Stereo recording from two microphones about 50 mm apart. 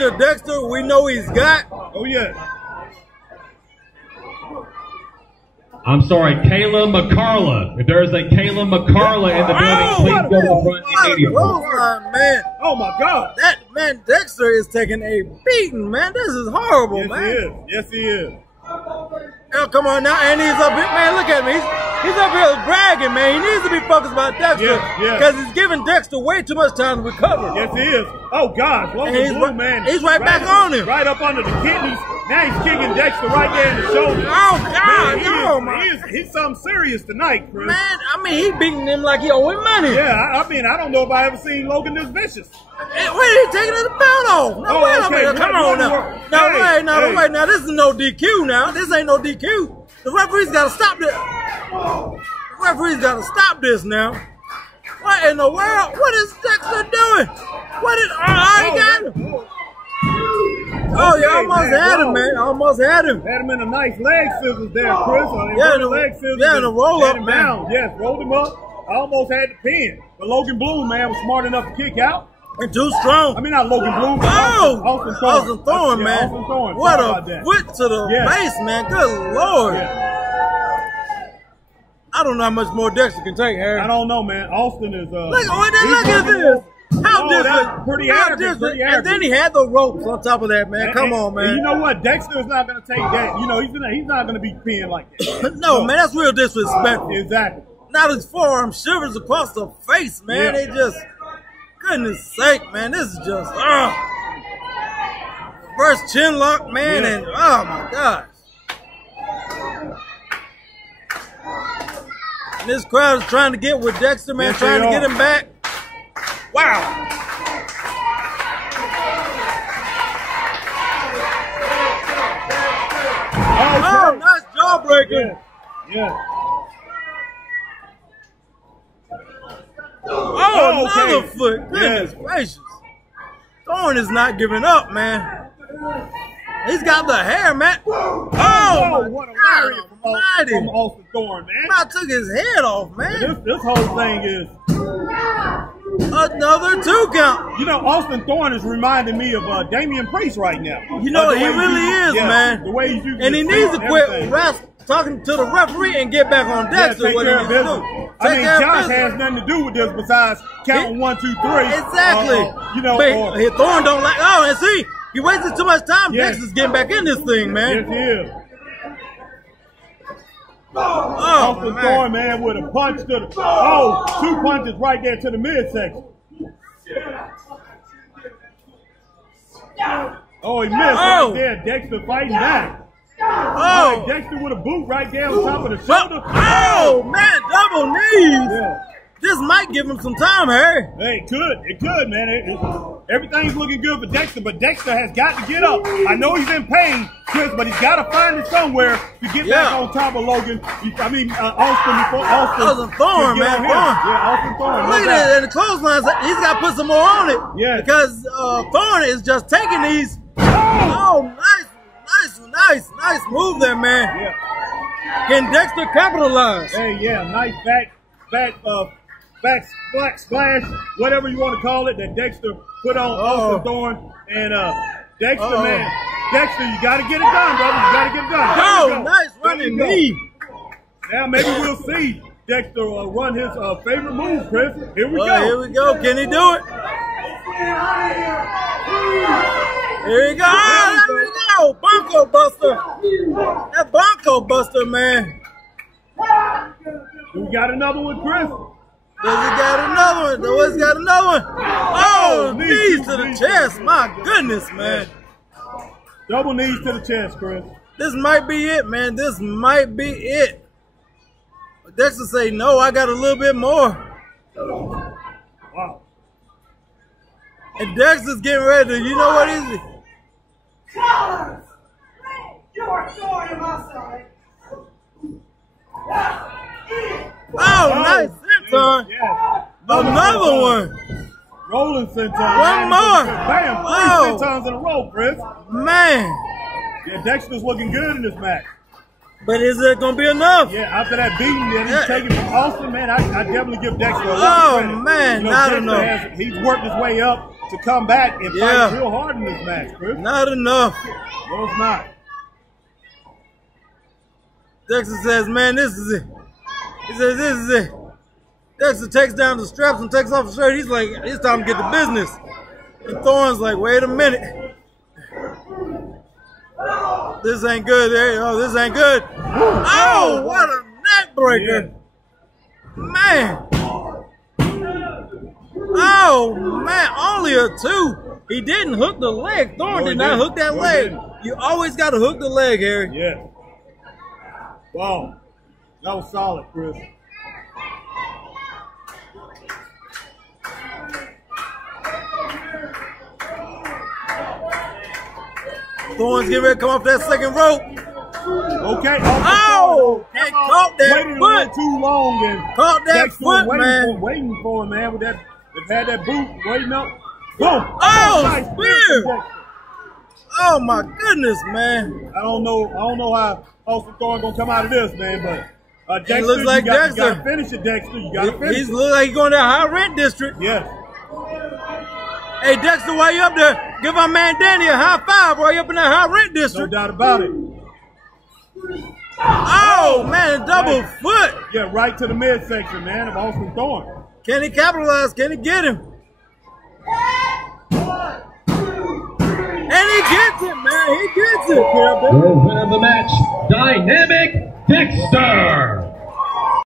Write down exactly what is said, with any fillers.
Dexter, we know he's got. Oh, yeah. I'm sorry, Kayla McCarla. If there is a Kayla McCarla in the building, oh, please go to the front immediately. Oh, man. Oh, my God. That, man, Dexter is taking a beating, man. This is horrible, yes, man. Yes, he is. Yes, he is. Oh, come on now. And he's up here. Man, look at me. He's, he's up here bragging, man. He needs to be focused about Dexter. Because yes, yes. he's giving Dexter way too much time to recover. Yes, he is. Oh, God. Long as blue, man. He's right, right back on him. Right up under the kidneys. Now he's kicking Dexter right there in the shoulder. Oh, God. Man, he, no, is, man. He is, he's something serious tonight, Chris. Man, I mean, he's beating him like he owing money. Yeah, I, I mean, I don't know if I ever seen Logan this vicious. Hey, wait, he's taking the belt off. No, oh, wait okay. a minute. Come on now. No, hey, wait, no, hey. wait. Now, this is no D Q now. This ain't no D Q. The referee's got to stop this. The referee's got to stop this now. What in the world? What is Dexter doing? What is... Oh, I ain't got him. Oh, you almost man, had him, man. Almost had him. Had him in a nice leg scissors there, Chris. I mean, yeah, the leg scissors. Yeah, and a roll up, man. Down. Yes, rolled him up. I almost had the pin. But Logan Bloom, man, was smart enough to kick out. And too strong. I mean, not Logan Bloom. But oh, Austin Thorne, Austin Thorne yeah, man. Austin Thorne. What a foot to the yeah. face, man. Good Lord. Yeah. I don't know how much more Dexter can take, Harry. I don't know, man. Austin is. Uh, look, oh, then look at this. How oh, different. Pretty How different. Pretty and then he had the ropes on top of that, man. And, Come and, on, man. And you know what? Dexter is not going to take that. You know, he's not, he's not going to be pinned like that. no, so, man, that's real disrespectful. Exactly. Now his forearm shivers across the face, man. Yeah. They just, goodness sake, man. This is just, uh, first chin lock, man, yeah. and oh my gosh. And this crowd is trying to get with Dexter, man, yes, trying to get him back. Wow. Oh, oh nice jawbreaker. Yeah. yeah. Oh, oh another okay. foot. Goodness yeah. gracious. Thorne is not giving up, man. He's got the hair, man. Oh, oh what a warrior from, from Austin Thorne, man. I took his head off, man. This, this whole thing is another two count. You know, Austin Thorne is reminding me of uh, Damian Priest right now. You know, uh, he really is, yeah, man. The way he's using and he needs to quit ref talking to the referee and get back on Dexter. Yeah, take care of business. I mean, Josh has nothing to do with this besides counting one, two, three. Exactly. Uh, you know, but or, Thorne don't like. Oh, and see, he wasted too much time. Yes. Dexter's getting back in this thing, man. Yes, he is. Oh, Austin man. Thorne, man, with a punch to the oh, two punches right there to the midsection. Oh, he missed oh. right there. Dexter fighting back. Oh, right, Dexter with a boot right there on top of the shoulder. Oh, man, double knees. Yeah. This might give him some time, Harry. Hey, it could. It could, man. It, it, everything's looking good for Dexter, but Dexter has got to get up. I know he's in pain, Chris, but he's got to find it somewhere to get yeah. back on top of Logan. You, I mean, uh, Austin before Austin. Austin Thorne, man. Thorne. Yeah, Austin Thorne. Look no at it in the clotheslines. He's got to put some more on it. Yeah. Because uh, Thorne is just taking these. Oh, nice, nice, nice, nice move there, man. Yeah. Can Dexter capitalize? Hey, yeah, nice back, back, uh, back splash, splash, whatever you want to call it, that Dexter put on uh-oh. Austin Thorne. And uh, Dexter, uh-oh. man, Dexter, you got to get it done, brother. You got to get it done. Oh, go. nice running knee. Now maybe we'll see Dexter uh, run his uh, favorite move, Chris. Here we well, go. Here we go. Can he do it? Here we go. Oh, there we go. Bronco Buster. That Bronco Buster, man. We got another one, Chris. Does he got another one? Does he got another one? Oh, oh knees, knees to the knees. chest. My goodness, man. Double knees to the chest, Chris. This might be it, man. This might be it. Dexter say, no, I got a little bit more. Wow. And Dexter's getting ready to, you know what is it? Charles! You're going on my side. Oh, oh, nice senton. Yeah. Another one. Rolling senton. One more. Bam, three oh. sentons in a row, Chris. Man. Yeah, Dexter's looking good in this match. But is it going to be enough? Yeah, after that beating that he's yeah. taking from Austin, man, I, I definitely give Dexter a lot of credit. Oh, man, you know, not Dexter enough. Has, he's worked his way up to come back and yeah. fight real hard in this match, Chris. Not enough. No, it's not. Dexter says, man, this is it. He says, this is it. Dexter takes down the straps and takes off the shirt. He's like, it's time to get to business. And Thorne's like, wait a minute. This ain't good. Oh, this ain't good. Oh, what a neck breaker. Yeah. Man. Oh, man. Only a two. He didn't hook the leg. Thorne did not hook that leg. You always got to hook the leg, Harry. Yeah. Wow. That was solid, Chris. Thorne's getting ready to come off that second rope. Okay. Oh! And caught that Waited foot. Too long and caught that Dexter foot, waiting man. For, waiting for him, man. With that, they've had that boot waiting up. Boom! Oh, nice spear! Oh my goodness, man. I don't know. I don't know how Austin Thorne gonna come out of this, man. But uh, Dexter, it looks like you got, Dexter. You gotta finish it, Dexter. You gotta finish He's it. He's looking like he's going to the high rent district. Yes. Hey, Dexter, while you up there, give our man Danny a high five while you up in that high rent district. No doubt about it. Oh, man, double right. foot. Yeah, right to the midsection, man, of Austin Thorne. Can he capitalize? Can he get him? And he gets it, man. He gets it. The winner of the match, Dynamic Dexter.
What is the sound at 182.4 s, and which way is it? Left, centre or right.
A man's voice, right.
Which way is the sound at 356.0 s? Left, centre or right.
Right.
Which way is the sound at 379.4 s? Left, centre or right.
Centre.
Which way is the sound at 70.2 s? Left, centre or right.
Right.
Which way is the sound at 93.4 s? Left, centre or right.
Right.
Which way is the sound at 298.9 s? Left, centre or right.
Right.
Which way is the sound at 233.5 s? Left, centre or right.
Right.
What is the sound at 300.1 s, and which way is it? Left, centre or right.
A man's voice, centre.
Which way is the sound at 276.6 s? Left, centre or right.
Centre.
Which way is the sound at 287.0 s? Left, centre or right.
Right.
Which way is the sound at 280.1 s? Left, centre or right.
Centre.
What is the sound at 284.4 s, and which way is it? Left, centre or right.
Speech, right.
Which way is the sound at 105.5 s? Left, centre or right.
Centre.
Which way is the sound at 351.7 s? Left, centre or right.
Right.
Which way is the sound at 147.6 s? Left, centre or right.
Right.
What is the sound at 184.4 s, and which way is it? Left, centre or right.
A man's voice, right.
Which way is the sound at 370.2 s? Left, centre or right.
Centre.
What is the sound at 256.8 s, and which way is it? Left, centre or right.
Speech, right.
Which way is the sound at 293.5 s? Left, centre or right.
Right.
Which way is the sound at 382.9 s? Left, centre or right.
Right.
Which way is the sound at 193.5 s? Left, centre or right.
Right.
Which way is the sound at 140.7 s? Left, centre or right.
Right.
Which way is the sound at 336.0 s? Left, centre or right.
Right.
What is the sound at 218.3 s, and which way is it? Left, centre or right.
Speech, right.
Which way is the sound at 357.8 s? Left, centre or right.
Centre.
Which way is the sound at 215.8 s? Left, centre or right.
Right.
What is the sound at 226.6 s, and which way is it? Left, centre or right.
A man's voice, right.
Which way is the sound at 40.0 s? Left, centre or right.
Right.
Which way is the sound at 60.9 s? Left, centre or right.
Centre.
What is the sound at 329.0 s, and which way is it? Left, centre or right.
A man's voice, right.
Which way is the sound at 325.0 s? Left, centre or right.
Centre.